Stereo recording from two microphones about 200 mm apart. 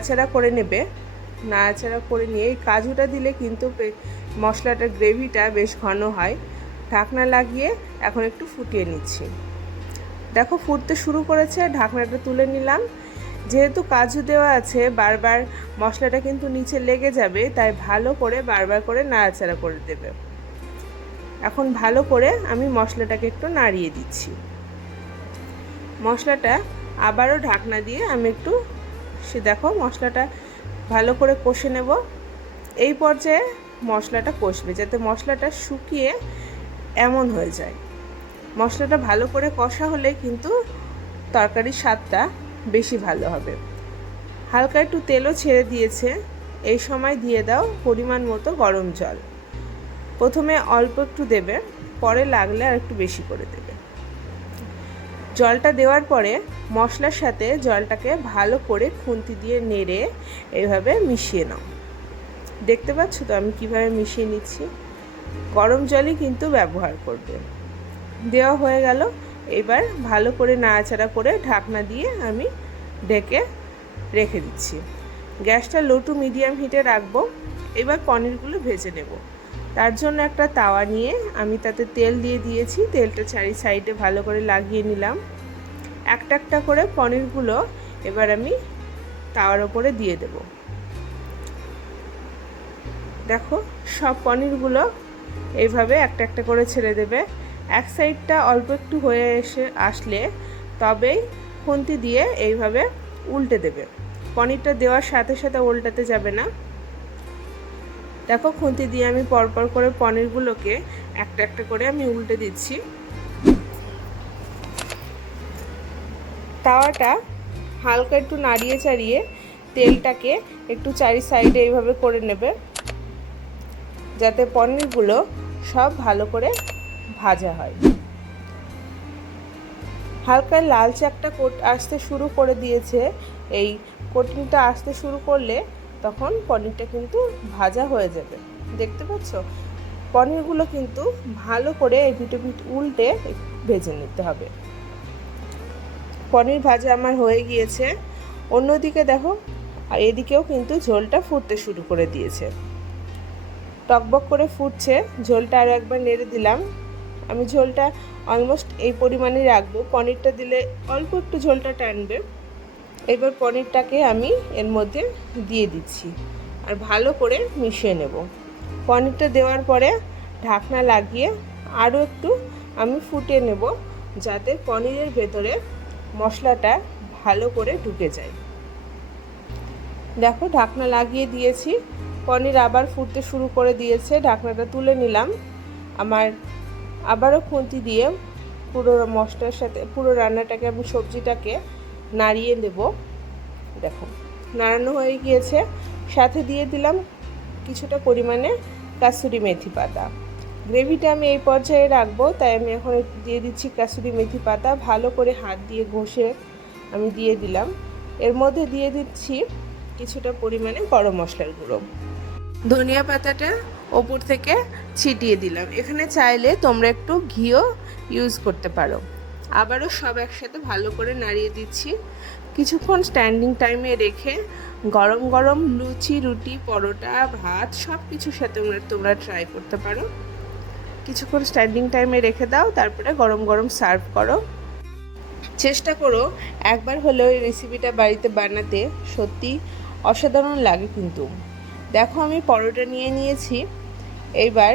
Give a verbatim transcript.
নাড়াচাড়া করে নেবে। নাড়াচাড়া করে নিয়ে এই কাজুটা দিলে কিন্তু মশলাটার গ্রেভিটা বেশ ঘন হয়। ঢাকনা লাগিয়ে এখন একটু ফুটিয়ে নিচ্ছি। দেখো ফুটতে শুরু করেছে, ঢাকনাটা তুলে নিলাম। যেহেতু কাজু দেওয়া আছে বারবার মশলাটা কিন্তু নিচে লেগে যাবে, তাই ভালো করে বারবার করে নাড়াচাড়া করে দেবে। এখন ভালো করে আমি মশলাটাকে একটু নাড়িয়ে দিচ্ছি। মশলাটা আবারও ঢাকনা দিয়ে আমি একটু সে দেখো মশলাটা ভালো করে কষে নেব। এই পর্যায়ে মশলাটা কষবে যাতে মশলাটা শুকিয়ে এমন হয়ে যায়। মশলাটা ভালো করে কষা হলে কিন্তু তরকারির স্বাদটা বেশি ভালো হবে। হালকা একটু তেলও ছেড়ে দিয়েছে। এই সময় দিয়ে দাও পরিমাণ মতো গরম জল। প্রথমে অল্প একটু দেবে, পরে লাগলে আর একটু বেশি করে দেবে। জলটা দেওয়ার পরে মশলার সাথে জলটাকে ভালো করে খুন্তি দিয়ে নেড়ে এইভাবে মিশিয়ে নাও। দেখতে পাচ্ছ তো আমি কিভাবে মিশিয়ে নিচ্ছি। গরম জলই কিন্তু ব্যবহার করবে। দেওয়া হয়ে গেল। এবার ভালো করে নাড়াচাড়া করে ঢাকনা দিয়ে আমি ঢেকে রেখে দিচ্ছি। গ্যাসটা লো টু মিডিয়াম হিটে রাখবো। এবার পনিরগুলো ভেজে নেব। তার জন্য একটা তাওয়া নিয়ে আমি তাতে তেল দিয়ে দিয়েছি। তেলটা চারি সাইডে ভালো করে লাগিয়ে নিলাম। একটা একটা করে পনিরগুলো এবার আমি তাওয়ার ওপরে দিয়ে দেব। দেখো সব পনিরগুলো এইভাবে একটা একটা করে ছেড়ে দেবে। এক সাইডটা অল্প একটু হয়ে এসে আসলে তবেই খুন্তি দিয়ে এইভাবে উল্টে দেবে। পনিরটা দেওয়ার সাথে সাথে উল্টাতে যাবে না। দেখো খুন্তি দিয়ে আমি পরপর করে পনিরগুলোকে একটা একটা করে আমি উল্টে দিচ্ছি। তাওয়াটা হালকা একটু নাড়িয়ে চাড়িয়ে তেলটাকে একটু চারি সাইডে এইভাবে করে নেবে যাতে পনিরগুলো সব ভালো করে ভাজা হয়। হালকা লালচে একটা কোট আসতে শুরু করে দিয়েছে। এই কোটিংটা আসতে শুরু করলে তখন পনিরটা কিন্তু ভাজা হয়ে যাবে। দেখতে পাচ্ছ পনিরগুলো কিন্তু ভালো করে এই পিঠে পিঠ উল্টে ভেজে নিতে হবে। পনির ভাজা আমার হয়ে গিয়েছে। অন্যদিকে দেখো আর এদিকেও কিন্তু ঝোলটা ফুটতে শুরু করে দিয়েছে। টকবক করে ফুটছে। ঝোলটা আরও একবার নেড়ে দিলাম। আমি ঝোলটা অলমোস্ট এই পরিমাণে রাখবো। পনিরটা দিলে অল্প একটু ঝোলটা টানবে। এবার পনিরটাকে আমি এর মধ্যে দিয়ে দিচ্ছি আর ভালো করে মিশিয়ে নেব। পনিরটা দেওয়ার পরে ঢাকনা লাগিয়ে আরও একটু আমি ফুটিয়ে নেব যাতে পনিরের ভেতরে মশলাটা ভালো করে ঢুকে যায়। দেখো ঢাকনা লাগিয়ে দিয়েছি। পনির আবার ফুটতে শুরু করে দিয়েছে। ঢাকনাটা তুলে নিলাম। আমার আবারও খুন্তি দিয়ে পুরো মশলার সাথে পুরো রান্নাটাকে আমি সবজিটাকে নাড়িয়ে দেব। দেখো নাড়ানো হয়ে গিয়েছে। সাথে দিয়ে দিলাম কিছুটা পরিমাণে কাসুরি মেথি পাতা। গ্রেভিটা আমি এই পর্যায়ে রাখবো, তাই আমি এখন দিয়ে দিচ্ছি কাসুরি মেথি পাতা। ভালো করে হাত দিয়ে ঘষে আমি দিয়ে দিলাম। এর মধ্যে দিয়ে দিচ্ছি কিছুটা পরিমাণে গরম মশলার গুঁড়ো। ধনিয়া পাতাটা ওপর থেকে ছিটিয়ে দিলাম। এখানে চাইলে তোমরা একটু ঘিও ইউজ করতে পারো। আবারও সব একসাথে ভালো করে নাড়িয়ে দিচ্ছি। কিছুক্ষণ স্ট্যান্ডিং টাইমে রেখে গরম গরম লুচি, রুটি, পরোটা, ভাত সব কিছুর সাথে তোমরা ট্রাই করতে পারো। কিছুক্ষণ স্ট্যান্ডিং টাইমে রেখে দাও, তারপরে গরম গরম সার্ভ করো। চেষ্টা করো একবার হলেও এই রেসিপিটা বাড়িতে বানাতে। সত্যি অসাধারণ লাগে কিন্তু। দেখো আমি পরোটা নিয়ে নিয়েছি। এইবার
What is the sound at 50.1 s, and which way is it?
Speech, 25° right (ahead or behind).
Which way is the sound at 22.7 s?
25° right (ahead or behind).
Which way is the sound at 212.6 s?
50° right (ahead or behind).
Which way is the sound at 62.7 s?
25° right (ahead or behind).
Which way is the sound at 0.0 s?
25° right (ahead or behind).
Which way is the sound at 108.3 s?
25° right (ahead or behind).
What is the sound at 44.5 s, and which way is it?
Speech, 25° right (ahead or behind).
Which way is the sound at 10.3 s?
30° right (ahead or behind).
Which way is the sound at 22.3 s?
25° right (ahead or behind).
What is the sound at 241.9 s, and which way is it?
Speech, 30° right (ahead or behind).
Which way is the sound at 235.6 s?
40° right (ahead or behind).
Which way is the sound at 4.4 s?
20° right (ahead or behind).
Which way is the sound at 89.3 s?
25° right (ahead or behind).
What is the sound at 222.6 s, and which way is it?
A woman's voice, 40° right (ahead or behind).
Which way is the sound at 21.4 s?
30° right (ahead or behind).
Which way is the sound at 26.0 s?
25° right (ahead or behind).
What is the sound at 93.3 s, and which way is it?
A woman's voice, 25° right (ahead or behind).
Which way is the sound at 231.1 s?
40° right (ahead or behind).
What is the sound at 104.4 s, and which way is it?
A woman's voice, 25° right (ahead or behind).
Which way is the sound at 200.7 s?
25° right (ahead or behind).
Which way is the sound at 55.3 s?
25° right (ahead or behind).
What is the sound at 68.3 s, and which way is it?
A woman's voice, 25° right (ahead or behind).